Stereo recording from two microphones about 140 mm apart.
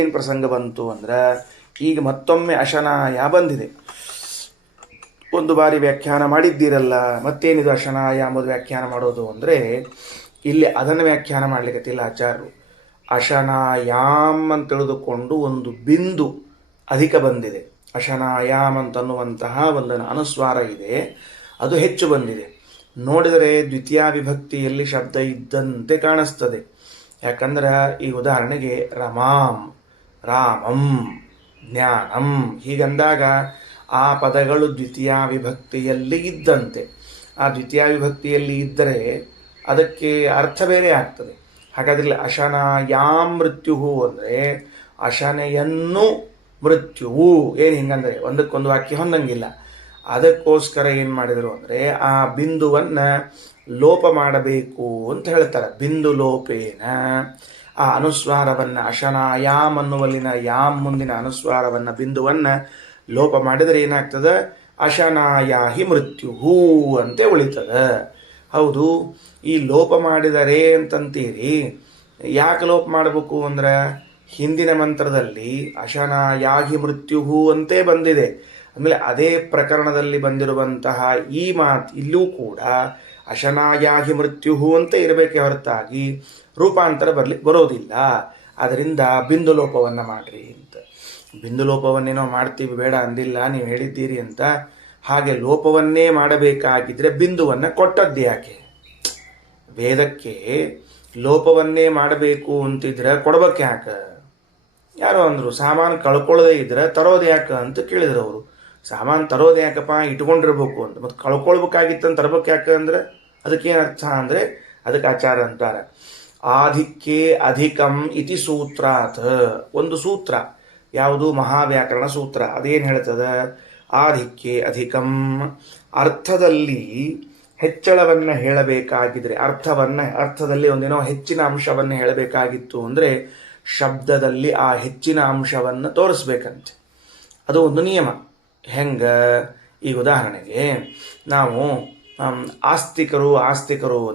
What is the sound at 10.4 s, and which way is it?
A man's voice, 40° right (ahead or behind).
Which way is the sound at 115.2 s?
50° right (ahead or behind).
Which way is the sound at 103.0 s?
40° right (ahead or behind).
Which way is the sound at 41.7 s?
40° right (ahead or behind).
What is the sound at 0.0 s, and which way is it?
A man's voice, 30° right (ahead or behind).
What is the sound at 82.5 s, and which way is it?
Speech, 40° right (ahead or behind).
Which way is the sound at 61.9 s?
40° right (ahead or behind).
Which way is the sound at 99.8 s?
45° right (ahead or behind).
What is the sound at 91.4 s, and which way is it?
Speech, 40° right (ahead or behind).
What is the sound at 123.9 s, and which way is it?
Speech, 50° right (ahead or behind).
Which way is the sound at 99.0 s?
45° right (ahead or behind).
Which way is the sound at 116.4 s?
35° right (ahead or behind).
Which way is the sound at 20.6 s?
40° right (ahead or behind).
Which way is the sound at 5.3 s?
35° right (ahead or behind).